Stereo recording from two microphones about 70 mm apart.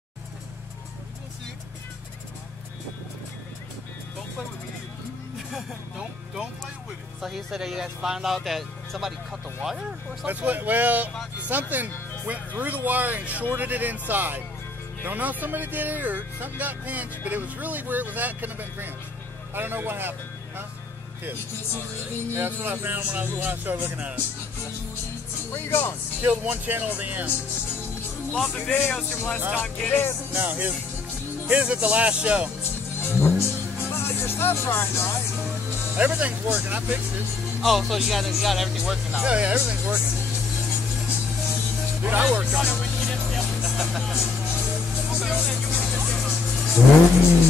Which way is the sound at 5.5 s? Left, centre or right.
Centre.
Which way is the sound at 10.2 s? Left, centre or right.
Right.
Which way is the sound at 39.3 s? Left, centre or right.
Centre.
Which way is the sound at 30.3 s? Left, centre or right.
Right.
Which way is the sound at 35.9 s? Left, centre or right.
Right.